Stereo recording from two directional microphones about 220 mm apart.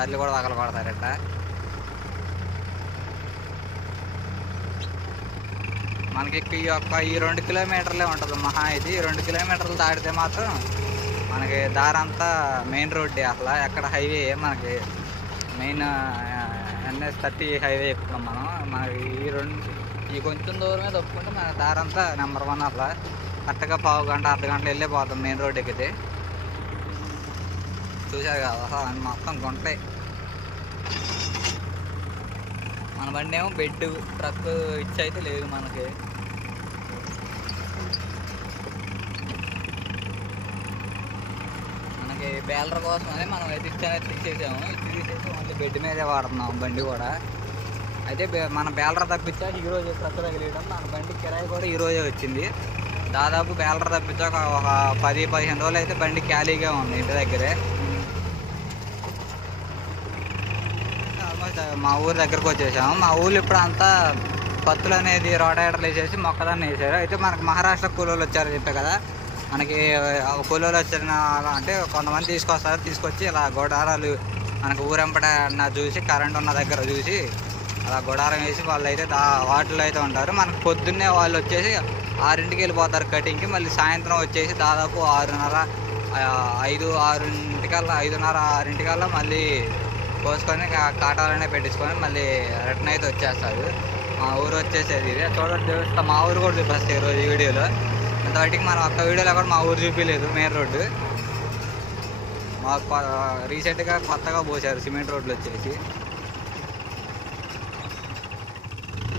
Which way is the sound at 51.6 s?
20° right (ahead or behind).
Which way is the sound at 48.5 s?
5° right (ahead or behind).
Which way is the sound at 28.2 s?
10° right (ahead or behind).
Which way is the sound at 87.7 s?
5° right (ahead or behind).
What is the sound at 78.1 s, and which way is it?
Speech, 5° right (ahead or behind).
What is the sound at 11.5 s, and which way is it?
Speech, 5° right (ahead or behind).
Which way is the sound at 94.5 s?
5° right (ahead or behind).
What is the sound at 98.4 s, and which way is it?
Speech, 5° right (ahead or behind).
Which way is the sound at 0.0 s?
5° right (ahead or behind).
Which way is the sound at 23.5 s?
5° right (ahead or behind).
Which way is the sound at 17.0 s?
15° right (ahead or behind).